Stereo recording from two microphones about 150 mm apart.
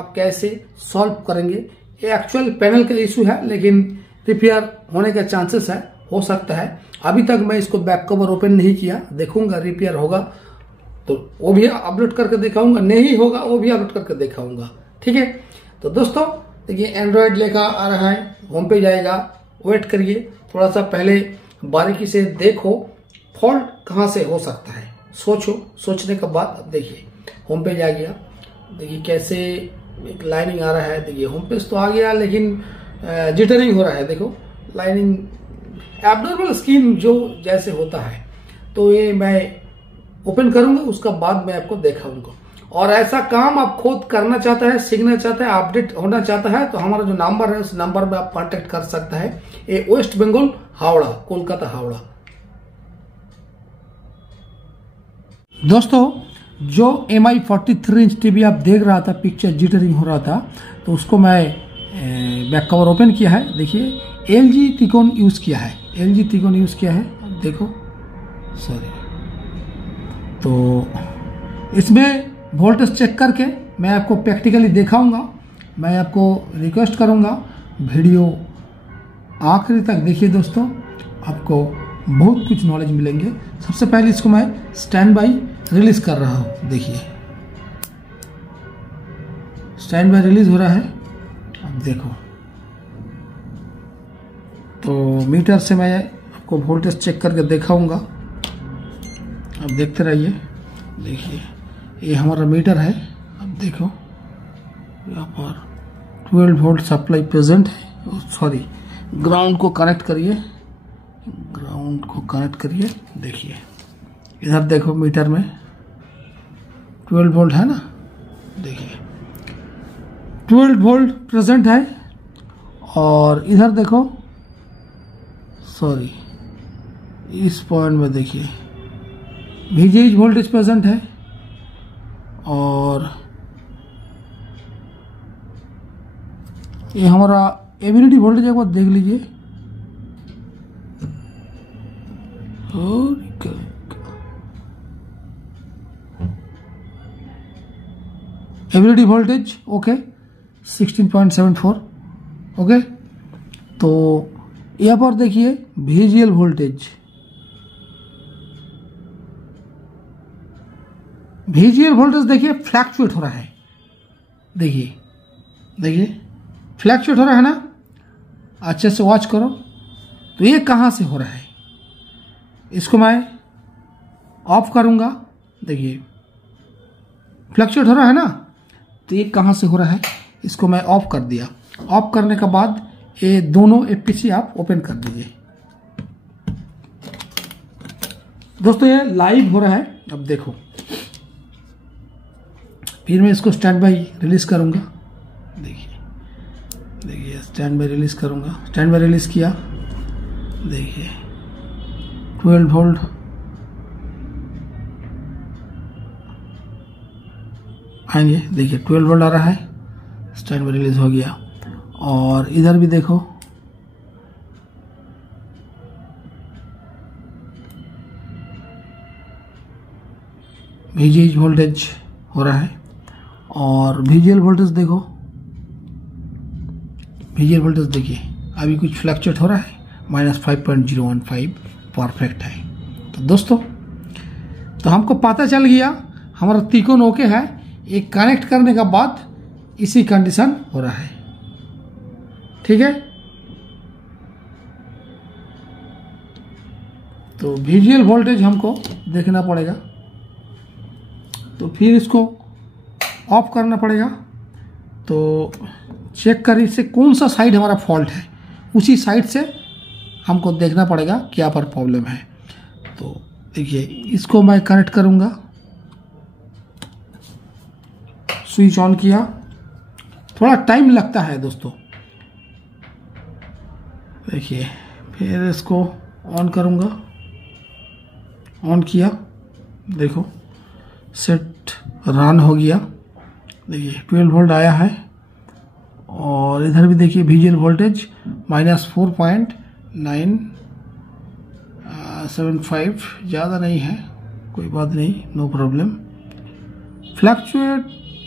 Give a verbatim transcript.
आप कैसे सॉल्व करेंगे। ये एक्चुअल पैनल का इशू है, लेकिन रिपेयर होने के चांसेस है, हो सकता है। अभी तक मैं इसको बैक कवर ओपन नहीं किया, देखूंगा रिपेयर होगा तो वो भी अपलोड करके दिखाऊंगा, नहीं होगा वो भी अपलोड करके दिखाऊंगा। ठीक है, तो दोस्तों देखिए एंड्रॉयड लेकर आ रहा है, होम पे जाएगा, वेट करिए थोड़ा सा, पहले बारीकी से देखो फॉल्ट कहां से हो सकता है, सोचो, सोचने के बाद देखिए होम पे जा गया। देखिए कैसे एक लाइनिंग आ रहा है, देखिए होम पेज तो आ गया लेकिन जिटरिंग हो रहा है। देखो लाइनिंग एब्नॉर्मल स्किन जो जैसे होता है, तो ये मैं ओपन करूंगा, उसका बाद मैं आपको दिखाऊंगा। और ऐसा काम आप खुद करना चाहता है, सीखना चाहता है, अपडेट होना चाहता है, तो हमारा जो नंबर है उस नंबर में आप कांटेक्ट कर सकता है। ये वेस्ट बंगाल हावड़ा, कोलकाता हावड़ा। दोस्तों जो M I forty three inch TV आप देख रहा था, पिक्चर जिटरिंग हो रहा था, तो उसको मैं बैक कवर ओपन किया है। देखिए एल जी त्रिकोण यूज किया है, एल जी त्रिकोण यूज किया है, देखो सॉरी। तो इसमें वोल्टेज चेक करके मैं आपको प्रैक्टिकली दिखाऊंगा। मैं आपको रिक्वेस्ट करूंगा वीडियो आखिरी तक देखिए दोस्तों, आपको बहुत कुछ नॉलेज मिलेंगे। सबसे पहले इसको मैं स्टैंड बाई रिलीज कर रहा हूं, देखिए स्टैंड बाई रिलीज हो रहा है। अब देखो तो मीटर से मैं आपको वोल्टेज चेक करके दिखाऊंगा, अब देखते रहिए। देखिए ये हमारा मीटर है, अब देखो यहाँ पर ट्वेल्व वोल्ट सप्लाई प्रेजेंट है। सॉरी, ग्राउंड को कनेक्ट करिए, ग्राउंड को कनेक्ट करिए। देखिए इधर देखो मीटर में ट्वेल्व वोल्ट है ना, देखिए ट्वेल्व वोल्ट प्रेजेंट है। और इधर देखो, सॉरी इस पॉइंट में देखिए वीजीएच वोल्टेज प्रेजेंट है। और ये हमारा एबिलिटी वोल्टेज एक बार देख लीजिए, ability voltage okay sixteen point seven four okay. तो यहाँ पर देखिए वीजीएल वोल्टेज, वीजीएल वोल्टेज देखिए फ्लैक्चुएट हो रहा है, देखिए देखिए फ्लैक्चुएट हो रहा है ना, अच्छे से वॉच करो। तो ये कहां से हो रहा है, इसको मैं ऑफ करूंगा। देखिए फ्लैक्चुएट हो रहा है ना, तो ये कहां से हो रहा है, इसको मैं ऑफ कर दिया। ऑफ करने के बाद ये दोनों एफपीसी आप ओपन कर दीजिए। दोस्तों ये लाइव हो रहा है, अब देखो फिर मैं इसको स्टैंड बाई रिलीज करूंगा। देखिए देखिए स्टैंड बाई रिलीज करूंगा, स्टैंड बाई रिलीज किया। देखिए ट्वेल्व वोल्ट, आएंगे, देखिए ट्वेल्व वोल्ट आ रहा है, स्टैंड बाई रिलीज हो गया। और इधर भी देखो वीजीएच वोल्टेज हो रहा है। और वीजीएल वोल्टेज देखो, वीजीएल वोल्टेज देखिए अभी कुछ फ्लक्चुएट हो रहा है, minus five point zero one five perfect है। तो दोस्तों तो हमको पता चल गया हमारा त्रिकोण ओके है। ये कनेक्ट करने के बाद इसी कंडीशन हो रहा है, ठीक है। तो वीजीएल वोल्टेज हमको देखना पड़ेगा, तो फिर इसको ऑफ करना पड़ेगा। तो चेक करिए से कौन सा साइड हमारा फॉल्ट है, उसी साइड से हमको देखना पड़ेगा क्या पर प्रॉब्लम है। तो देखिए इसको मैं कनेक्ट करूंगा, स्विच ऑन किया। थोड़ा टाइम लगता है दोस्तों, देखिए फिर इसको ऑन करूंगा, ऑन किया, देखो सेट रन हो गया। देखिए ट्वेल्व वोल्ट आया है। और इधर भी देखिए VGL voltage minus four point nine seven five, ज़्यादा नहीं है, कोई बात नहीं, नो प्रॉब्लम। फ्लक्चुएट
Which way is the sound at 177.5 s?
10° left (ahead or behind).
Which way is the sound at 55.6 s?
Centre (ahead or behind).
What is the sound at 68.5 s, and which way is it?
Vehicle, 10° left (ahead or behind).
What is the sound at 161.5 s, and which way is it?
A woman's voice, 20° left (ahead or behind).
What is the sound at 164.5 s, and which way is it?
A woman's voice, 10° left (ahead or behind).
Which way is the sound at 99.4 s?
5° left (ahead or behind).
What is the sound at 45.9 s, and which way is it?
Speech, 10° right (ahead or behind).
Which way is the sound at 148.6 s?
25° left (ahead or behind).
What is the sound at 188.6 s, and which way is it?
Speech, 20° left (ahead or behind).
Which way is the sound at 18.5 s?
15° right (ahead or behind).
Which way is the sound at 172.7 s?
10° left (ahead or behind).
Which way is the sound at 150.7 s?
15° left (ahead or behind).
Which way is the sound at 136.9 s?
30° left (ahead or behind).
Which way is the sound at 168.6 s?
5° left (ahead or behind).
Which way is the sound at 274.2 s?
10° left (ahead or behind).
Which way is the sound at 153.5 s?
25° left (ahead or behind).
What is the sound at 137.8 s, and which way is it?
Speech, 30° left (ahead or behind).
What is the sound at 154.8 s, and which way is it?
Speech, 35° left (ahead or behind).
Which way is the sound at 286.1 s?
15° left (ahead or behind).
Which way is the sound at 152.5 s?
5° left (ahead or behind).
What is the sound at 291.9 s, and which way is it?
A man's voice, 5° left (ahead or behind).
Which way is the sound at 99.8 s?
5° left (ahead or behind).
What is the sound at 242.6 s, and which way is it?
Speech, 10° right (ahead or behind).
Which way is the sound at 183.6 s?
10° left (ahead or behind).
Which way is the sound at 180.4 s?
20° left (ahead or behind).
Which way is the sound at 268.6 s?
15° left (ahead or behind).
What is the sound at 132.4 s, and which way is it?
Mantra, 30° left (ahead or behind).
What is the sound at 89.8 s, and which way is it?
Speech, centre (ahead or behind).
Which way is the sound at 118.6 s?
5° left (ahead or behind).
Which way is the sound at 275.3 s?
5° left (ahead or behind).